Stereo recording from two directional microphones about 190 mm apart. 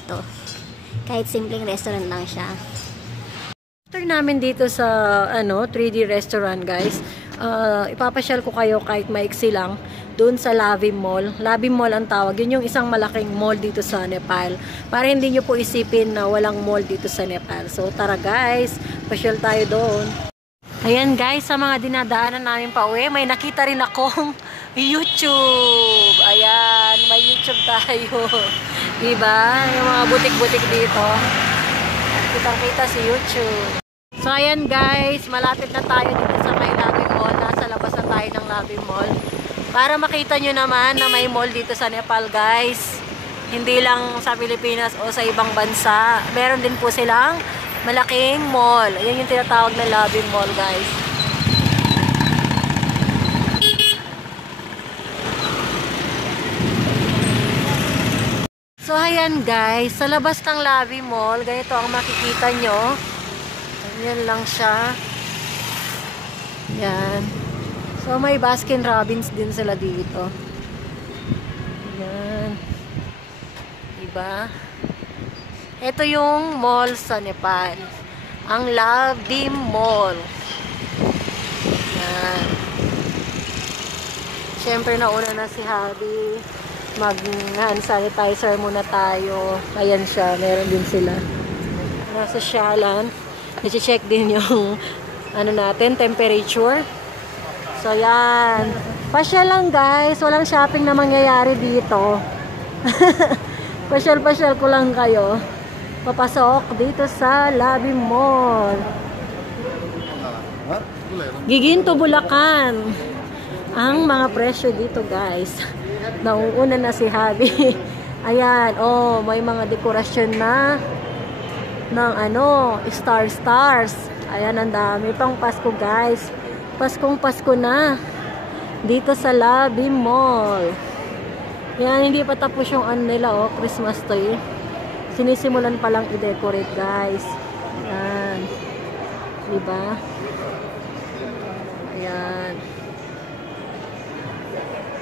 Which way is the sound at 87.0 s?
20° left (ahead or behind).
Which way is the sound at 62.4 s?
10° left (ahead or behind).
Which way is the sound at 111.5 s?
35° left (ahead or behind).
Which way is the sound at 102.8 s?
15° left (ahead or behind).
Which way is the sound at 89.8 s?
15° left (ahead or behind).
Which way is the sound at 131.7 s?
20° left (ahead or behind).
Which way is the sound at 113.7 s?
25° left (ahead or behind).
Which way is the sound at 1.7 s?
15° left (ahead or behind).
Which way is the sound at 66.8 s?
10° left (ahead or behind).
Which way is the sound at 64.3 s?
15° left (ahead or behind).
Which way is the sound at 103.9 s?
15° left (ahead or behind).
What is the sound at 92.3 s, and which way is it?
Speech, 40° left (ahead or behind).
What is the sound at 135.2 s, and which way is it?
A woman's voice, 20° left (ahead or behind).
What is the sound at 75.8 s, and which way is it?
Speech, centre (ahead or behind).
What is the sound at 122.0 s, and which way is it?
Speech, 15° left (ahead or behind).